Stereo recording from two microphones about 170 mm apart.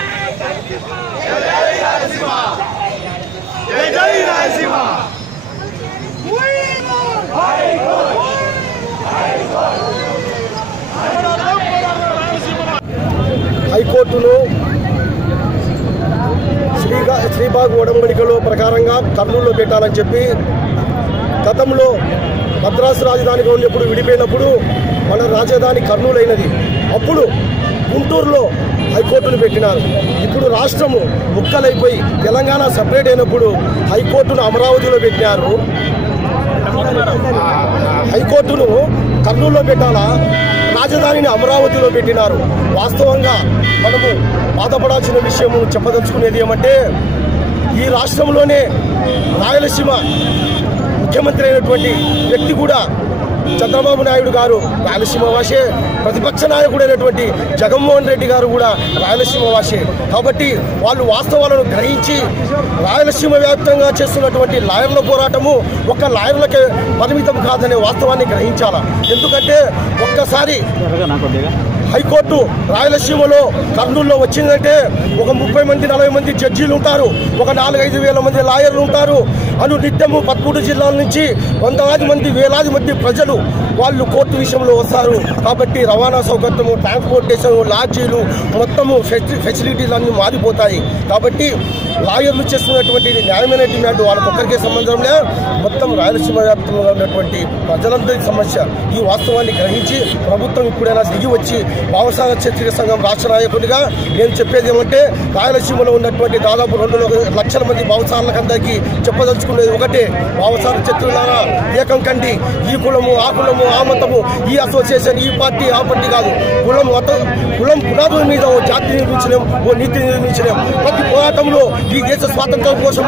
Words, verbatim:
హైకోర్టులో శ్రీగా శ్రీబాగ్ ఒడంబడికలో ప్రకారంగా కర్నూలులో పెట్టాలని చెప్పి గతంలో మద్రాసు రాజధానిగా ఉన్నప్పుడు విడిపోయినప్పుడు మన రాజధాని కర్నూలు అయినది. అప్పుడు గుంటూరులో హైకోర్టును పెట్టినారు. ఇప్పుడు రాష్ట్రము ముక్కలైపోయి తెలంగాణ సపరేట్ అయినప్పుడు హైకోర్టును అమరావతిలో పెట్టినారు. హైకోర్టును కర్నూలులో పెట్టాలా, రాజధానిని అమరావతిలో పెట్టినారు. వాస్తవంగా మనము బాధపడాల్సిన విషయము చెప్పదలుచుకునేది ఏమంటే, ఈ రాష్ట్రంలోనే రాయలసీమ ముఖ్యమంత్రి అయినటువంటి వ్యక్తి కూడా చంద్రబాబు నాయుడు గారు రాయలసీమ వాసే, ప్రతిపక్ష నాయకుడైనటువంటి జగన్మోహన్ రెడ్డి గారు కూడా రాయలసీమ వాసే. కాబట్టి వాళ్ళు వాస్తవాలను గ్రహించి రాయలసీమ వ్యాప్తంగా చేస్తున్నటువంటి లాయర్ల పోరాటము ఒక్క లాయర్లకే పరిమితం కాదనే వాస్తవాన్ని గ్రహించాలా. ఎందుకంటే ఒక్కసారి హైకోర్టు రాయలసీమలో కర్నూలులో వచ్చిందంటే ఒక ముప్పై మంది నలభై మంది జడ్జీలు ఉంటారు, ఒక నాలుగైదు వేల మంది లాయర్లు ఉంటారు. అను నిత్యము పదమూడు జిల్లాల నుంచి వందలాది మంది వేలాది మంది ప్రజలు వాళ్ళు కోర్టు విషయంలో వస్తారు. కాబట్టి రవాణా సౌకర్యము, ట్రాన్స్పోర్టేషన్, లాడ్జీలు మొత్తము ఫెసిలిటీలు అన్నీ మారిపోతాయి. కాబట్టి లాయర్లు చేస్తున్నటువంటి న్యాయమైన డిమాండ్ వాళ్ళకొక్కరికే సంబంధంలో మొత్తం రాయలసీమ వ్యాప్తంగా ఉన్నటువంటి ప్రజలందరికీ సమస్య. ఈ వాస్తవాన్ని గ్రహించి ప్రభుత్వం ఇప్పుడైనా దిగి వచ్చి వ్యవసాయ క్షత్రియ సంఘం రాష్ట్ర నాయకుడిగా నేను చెప్పేది ఏమంటే, రాయలసీమలో ఉన్నటువంటి దాదాపు రెండు లక్షల మంది వ్యవసాయాలకందరికీ చెప్పదలుచుకునేది ఒకటే, వ్యవసాయ క్షత్రులారా ఏకం కండి. ఈ కులము ఆ కులము ఆ మతము, ఈ అసోసియేషన్ ఈ పార్టీ ఆ పార్టీ కాదు. కులం మత కులం పునాదుల మీద ఓ జాతి నిర్మించలేం, ఓ నీతి నిర్మించలేం. ప్రతి పోరాటంలో ఈ దేశ స్వాతంత్రం కోసం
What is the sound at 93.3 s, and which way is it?
Speech, 10° left (ahead or behind).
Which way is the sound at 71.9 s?
10° left (ahead or behind).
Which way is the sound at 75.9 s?
10° left (ahead or behind).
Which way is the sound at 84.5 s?
10° left (ahead or behind).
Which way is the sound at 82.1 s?
10° left (ahead or behind).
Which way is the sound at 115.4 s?
10° left (ahead or behind).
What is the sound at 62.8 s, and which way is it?
A man's voice, 10° left (ahead or behind).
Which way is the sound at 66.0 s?
10° left (ahead or behind).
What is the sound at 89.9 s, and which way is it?
Speech, 10° left (ahead or behind).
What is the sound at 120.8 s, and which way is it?
A man's voice, 10° left (ahead or behind).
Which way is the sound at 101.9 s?
10° left (ahead or behind).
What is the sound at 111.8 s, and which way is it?
A man's voice, 15° left (ahead or behind).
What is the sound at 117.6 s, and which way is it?
A man's voice, 10° left (ahead or behind).